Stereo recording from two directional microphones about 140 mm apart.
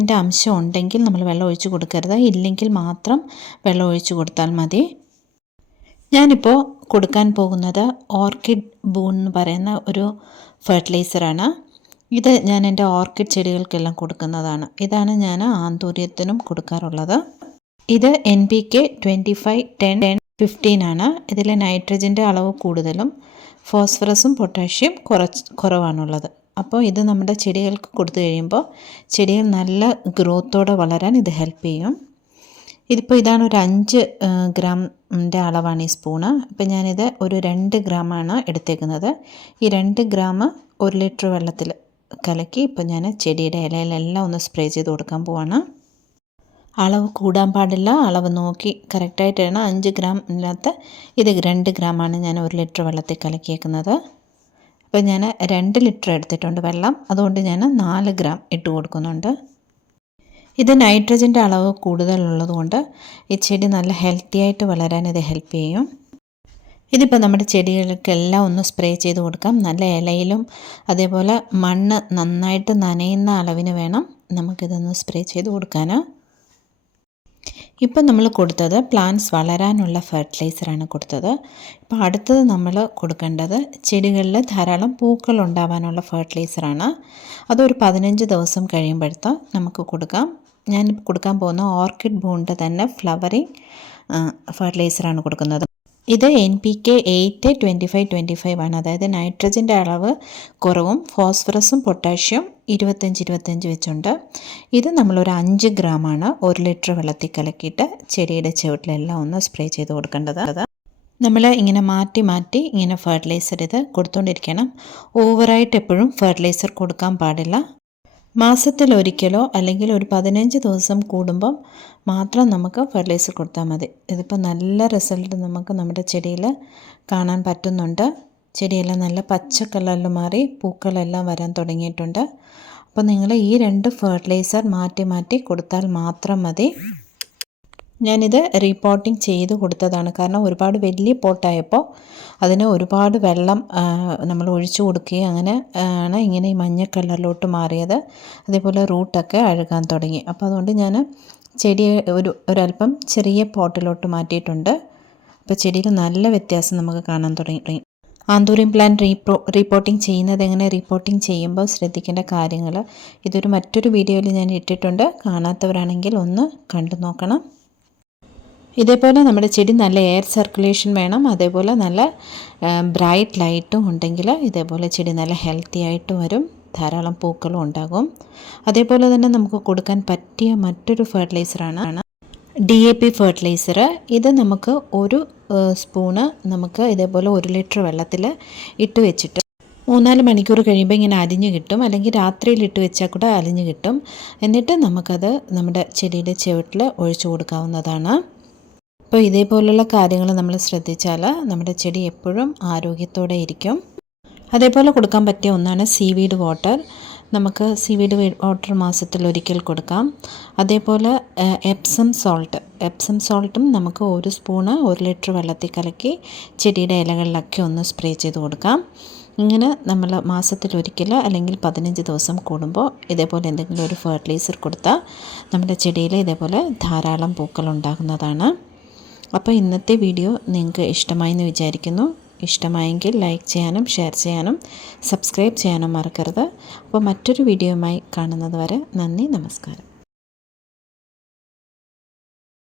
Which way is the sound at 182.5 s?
50° left (ahead or behind).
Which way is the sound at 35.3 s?
35° left (ahead or behind).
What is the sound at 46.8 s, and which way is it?
A woman's voice, 45° left (ahead or behind).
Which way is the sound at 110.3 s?
30° left (ahead or behind).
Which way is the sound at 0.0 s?
50° left (ahead or behind).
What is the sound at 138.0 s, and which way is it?
A woman's voice, 50° left (ahead or behind).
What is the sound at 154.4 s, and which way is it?
Speech, 35° left (ahead or behind).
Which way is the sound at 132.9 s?
35° left (ahead or behind).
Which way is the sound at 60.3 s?
50° left (ahead or behind).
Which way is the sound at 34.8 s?
20° left (ahead or behind).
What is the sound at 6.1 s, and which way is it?
Speech, 50° left (ahead or behind).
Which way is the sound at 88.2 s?
45° left (ahead or behind).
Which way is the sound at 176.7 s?
40° left (ahead or behind).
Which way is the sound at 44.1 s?
35° left (ahead or behind).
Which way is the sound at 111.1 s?
50° left (ahead or behind).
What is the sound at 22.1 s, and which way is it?
Speech, 45° left (ahead or behind).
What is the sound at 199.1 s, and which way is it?
A woman's voice, 40° left (ahead or behind).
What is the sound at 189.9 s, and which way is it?
A woman's voice, 50° left (ahead or behind).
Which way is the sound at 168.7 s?
45° left (ahead or behind).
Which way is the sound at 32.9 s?
35° left (ahead or behind).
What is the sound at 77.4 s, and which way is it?
A woman's voice, 55° left (ahead or behind).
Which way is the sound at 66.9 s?
45° left (ahead or behind).